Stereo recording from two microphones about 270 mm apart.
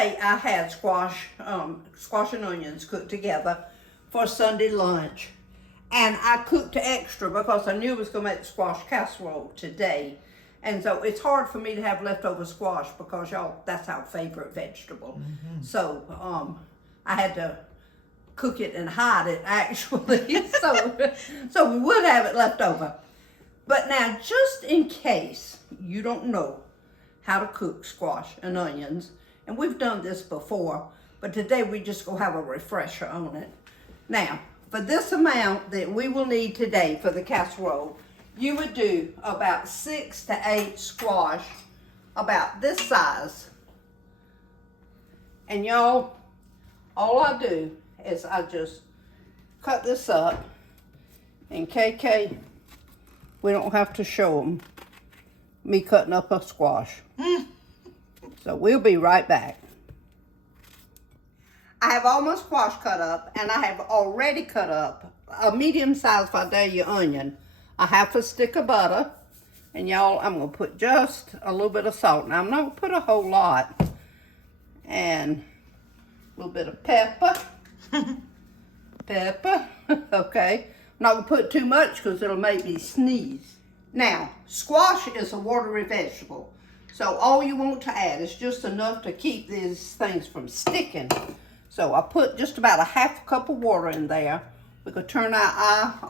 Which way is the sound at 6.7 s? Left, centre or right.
Centre.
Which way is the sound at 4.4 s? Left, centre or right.
Left.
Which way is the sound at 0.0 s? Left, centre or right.
Centre.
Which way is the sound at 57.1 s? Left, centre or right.
Centre.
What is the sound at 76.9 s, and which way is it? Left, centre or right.
Speech, centre.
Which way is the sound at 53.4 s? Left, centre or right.
Centre.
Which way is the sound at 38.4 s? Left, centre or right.
Centre.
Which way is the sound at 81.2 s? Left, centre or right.
Centre.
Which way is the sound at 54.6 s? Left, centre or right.
Centre.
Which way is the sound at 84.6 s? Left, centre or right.
Centre.